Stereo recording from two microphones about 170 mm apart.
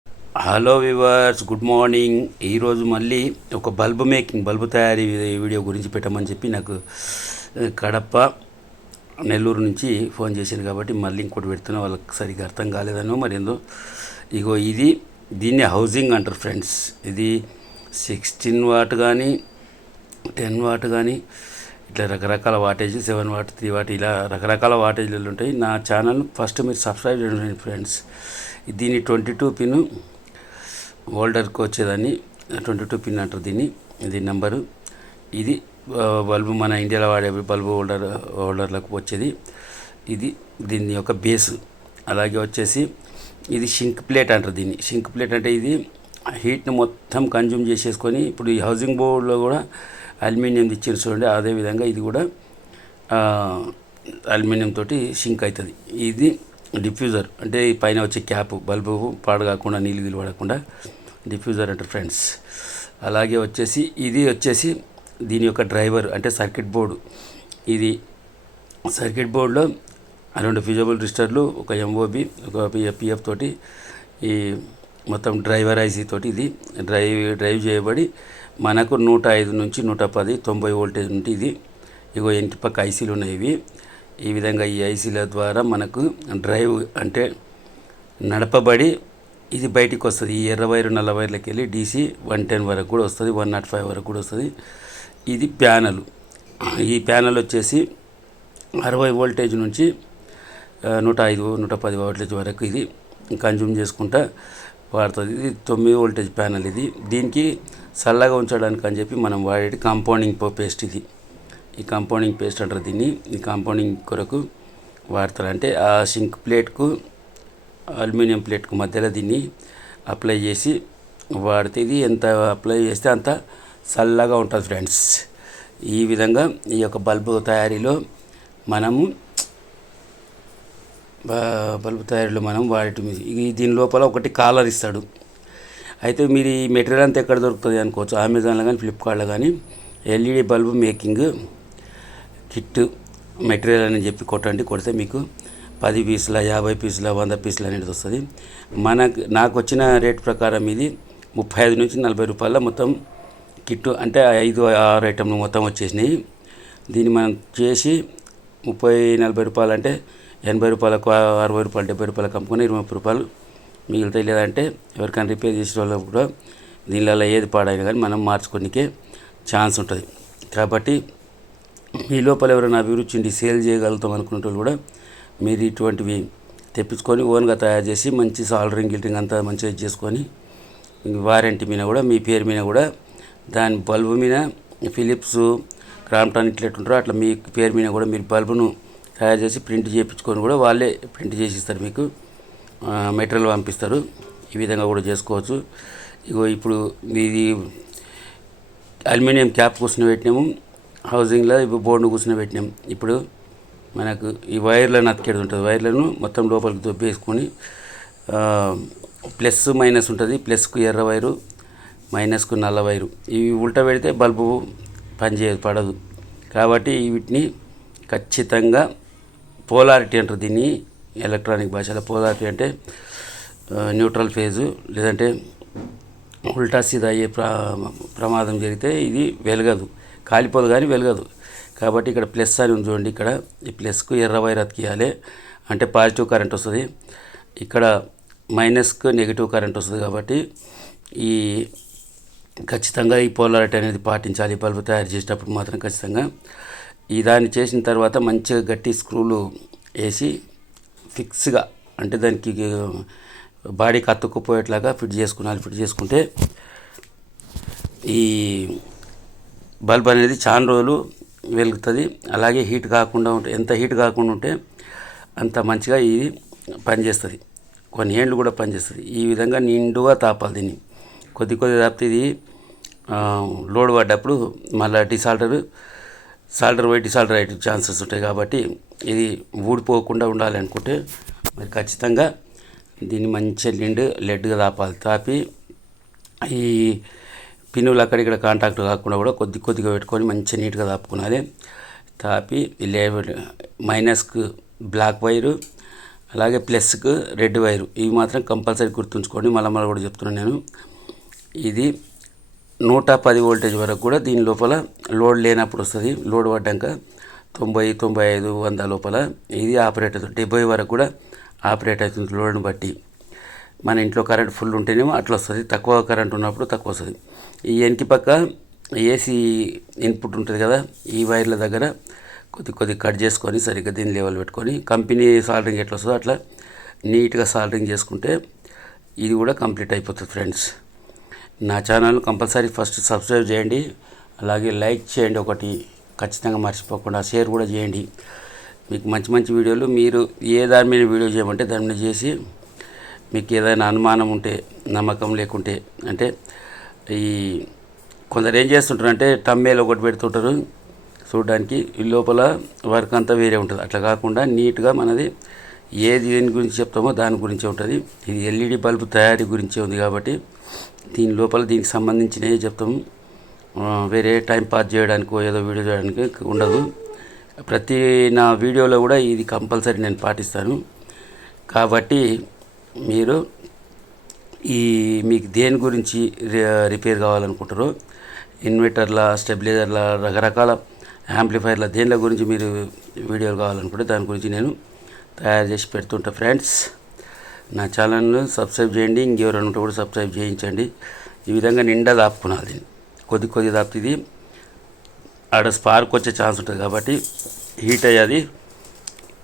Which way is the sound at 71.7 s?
15° left (ahead or behind).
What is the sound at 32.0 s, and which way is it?
Speech, 40° right (ahead or behind).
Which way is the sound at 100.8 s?
5° left (ahead or behind).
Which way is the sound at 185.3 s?
5° right (ahead or behind).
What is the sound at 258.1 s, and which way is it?
Speech, centre (ahead or behind).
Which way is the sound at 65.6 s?
15° left (ahead or behind).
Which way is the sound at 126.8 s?
5° left (ahead or behind).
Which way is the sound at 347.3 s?
30° right (ahead or behind).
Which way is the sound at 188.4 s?
5° left (ahead or behind).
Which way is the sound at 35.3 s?
45° right (ahead or behind).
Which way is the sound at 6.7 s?
Centre (ahead or behind).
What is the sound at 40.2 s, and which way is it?
Speech, 45° right (ahead or behind).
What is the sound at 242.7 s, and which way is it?
Speech, centre (ahead or behind).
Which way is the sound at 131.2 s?
Centre (ahead or behind).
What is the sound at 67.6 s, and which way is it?
Speech, 45° right (ahead or behind).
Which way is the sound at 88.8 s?
40° right (ahead or behind).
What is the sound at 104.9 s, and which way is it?
Speech, 5° right (ahead or behind).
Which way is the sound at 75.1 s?
Centre (ahead or behind).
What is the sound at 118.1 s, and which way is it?
A man's voice, 5° left (ahead or behind).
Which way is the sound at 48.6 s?
5° right (ahead or behind).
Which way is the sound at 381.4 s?
10° left (ahead or behind).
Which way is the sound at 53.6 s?
Centre (ahead or behind).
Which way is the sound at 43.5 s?
45° right (ahead or behind).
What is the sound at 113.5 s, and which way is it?
Speech, 5° left (ahead or behind).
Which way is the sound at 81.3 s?
40° right (ahead or behind).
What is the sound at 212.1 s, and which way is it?
Speech, centre (ahead or behind).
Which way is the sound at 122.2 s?
5° right (ahead or behind).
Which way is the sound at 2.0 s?
40° right (ahead or behind).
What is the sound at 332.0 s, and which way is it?
A man's voice, 15° left (ahead or behind).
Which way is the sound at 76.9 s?
15° left (ahead or behind).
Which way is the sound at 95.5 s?
15° left (ahead or behind).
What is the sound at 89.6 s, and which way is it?
Speech, 15° left (ahead or behind).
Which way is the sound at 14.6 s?
45° right (ahead or behind).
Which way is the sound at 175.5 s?
40° right (ahead or behind).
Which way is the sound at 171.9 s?
5° left (ahead or behind).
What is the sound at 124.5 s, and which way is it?
A man's voice, centre (ahead or behind).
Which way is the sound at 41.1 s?
10° left (ahead or behind).